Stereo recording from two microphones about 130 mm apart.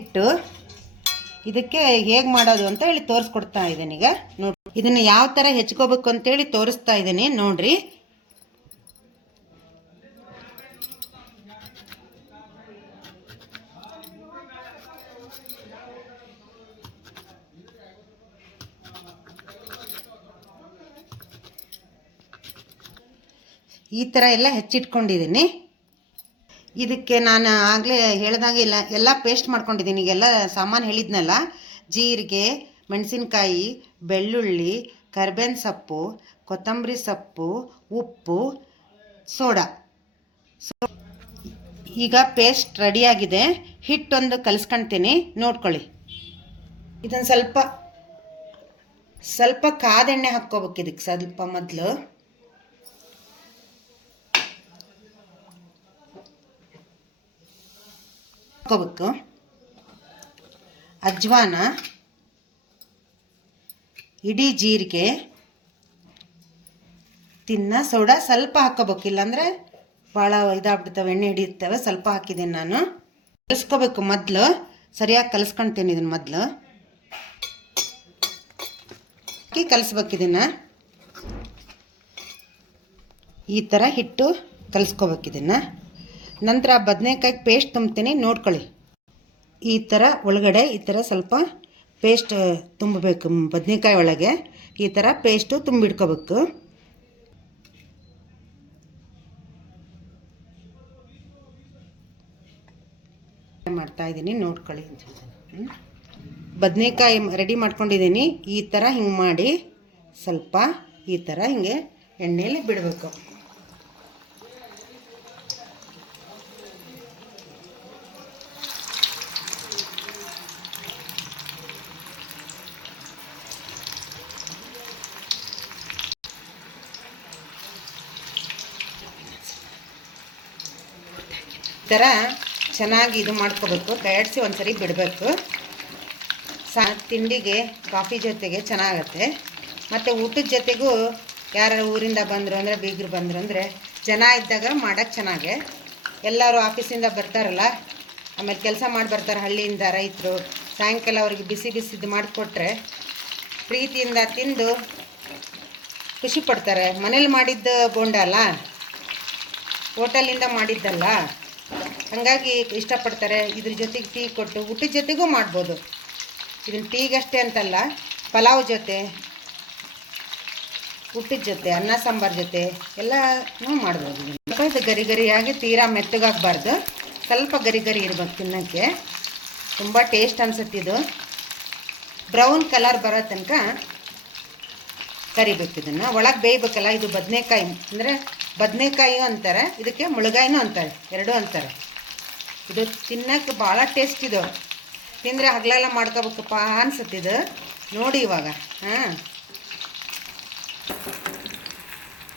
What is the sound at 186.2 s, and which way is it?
Speech, 85° right.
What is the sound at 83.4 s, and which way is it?
A woman's voice, 90° right.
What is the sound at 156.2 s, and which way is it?
A woman's voice, 90° right.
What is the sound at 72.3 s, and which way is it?
A woman's voice, 90° right.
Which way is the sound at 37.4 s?
35° right (ahead or behind).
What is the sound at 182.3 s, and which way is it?
Speech, 90° right.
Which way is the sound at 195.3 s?
90° right.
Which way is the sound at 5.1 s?
90° right.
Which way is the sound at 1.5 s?
60° right (ahead or behind).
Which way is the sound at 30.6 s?
70° right (ahead or behind).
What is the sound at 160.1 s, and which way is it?
Speech, 90° right.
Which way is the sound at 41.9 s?
60° right (ahead or behind).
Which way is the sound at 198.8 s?
65° right (ahead or behind).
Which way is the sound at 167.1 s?
90° right.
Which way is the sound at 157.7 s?
90° right.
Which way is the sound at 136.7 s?
90° right.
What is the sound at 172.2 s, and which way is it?
Speech, 80° right.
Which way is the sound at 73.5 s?
50° right (ahead or behind).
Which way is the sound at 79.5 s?
90° right.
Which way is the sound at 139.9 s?
90° right.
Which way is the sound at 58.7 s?
90° right.